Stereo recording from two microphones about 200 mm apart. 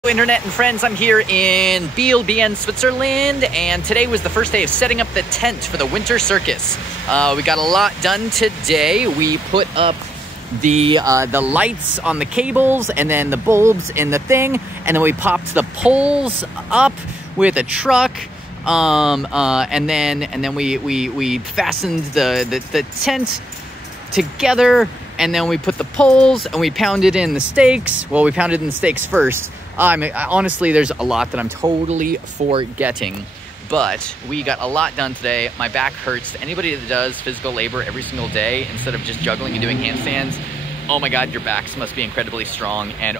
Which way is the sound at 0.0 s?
5° left (ahead or behind).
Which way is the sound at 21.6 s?
Centre (ahead or behind).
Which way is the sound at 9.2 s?
20° right (ahead or behind).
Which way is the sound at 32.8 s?
5° right (ahead or behind).